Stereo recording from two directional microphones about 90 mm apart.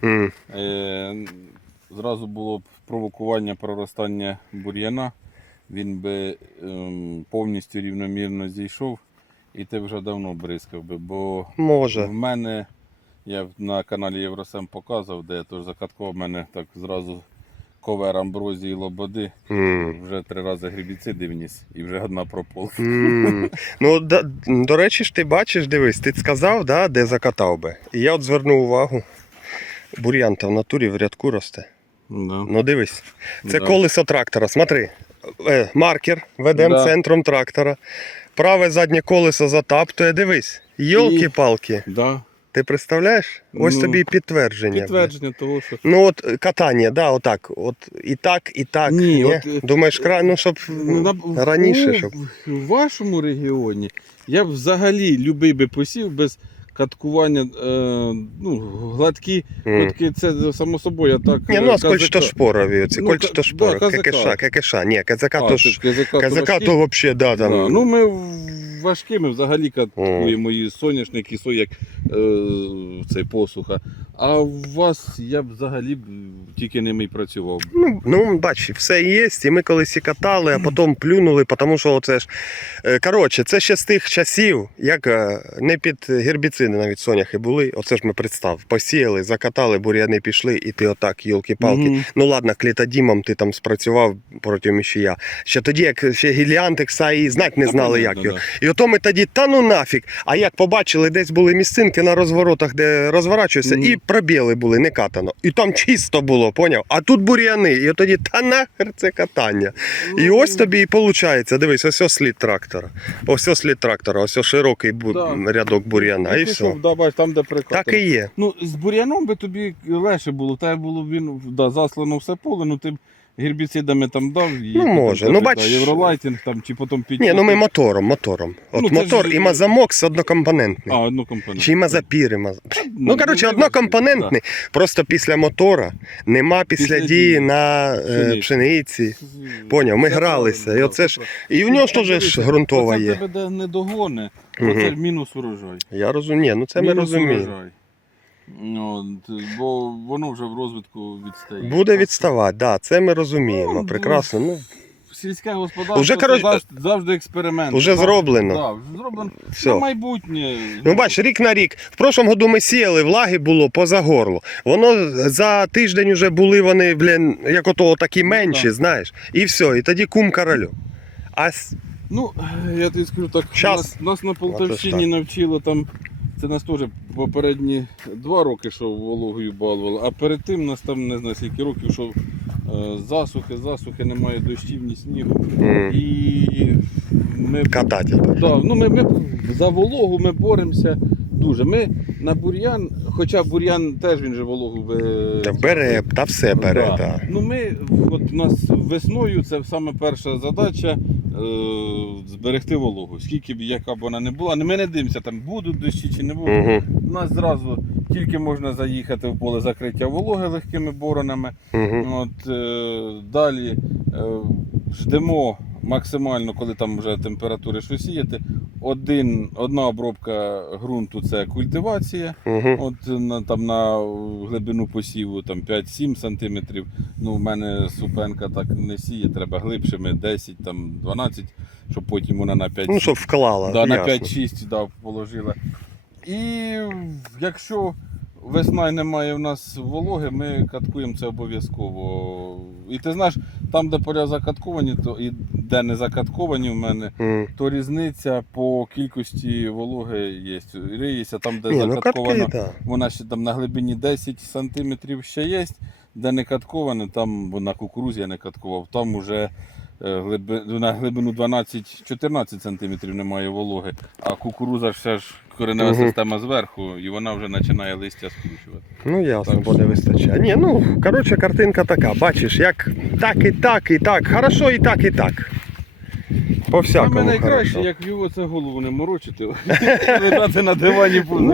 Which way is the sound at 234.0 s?
55° left (ahead or behind).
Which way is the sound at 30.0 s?
10° right (ahead or behind).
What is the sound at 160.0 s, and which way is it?
Speech, 90° left.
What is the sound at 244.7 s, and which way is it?
Speech, 45° left (ahead or behind).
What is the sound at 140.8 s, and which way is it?
Speech, 35° right (ahead or behind).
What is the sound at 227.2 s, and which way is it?
Speech, 45° left (ahead or behind).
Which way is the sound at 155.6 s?
20° right (ahead or behind).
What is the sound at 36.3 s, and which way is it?
Speech, 10° left (ahead or behind).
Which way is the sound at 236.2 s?
40° left (ahead or behind).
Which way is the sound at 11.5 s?
45° right (ahead or behind).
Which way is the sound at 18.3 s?
30° left (ahead or behind).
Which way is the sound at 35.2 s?
5° right (ahead or behind).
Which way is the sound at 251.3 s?
25° right (ahead or behind).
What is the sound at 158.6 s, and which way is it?
Speech, 50° left (ahead or behind).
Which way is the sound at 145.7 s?
20° right (ahead or behind).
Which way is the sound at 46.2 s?
10° right (ahead or behind).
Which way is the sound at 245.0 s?
60° left (ahead or behind).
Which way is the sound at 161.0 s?
5° right (ahead or behind).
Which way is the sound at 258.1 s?
35° left (ahead or behind).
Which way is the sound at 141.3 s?
15° right (ahead or behind).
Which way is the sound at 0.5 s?
45° left (ahead or behind).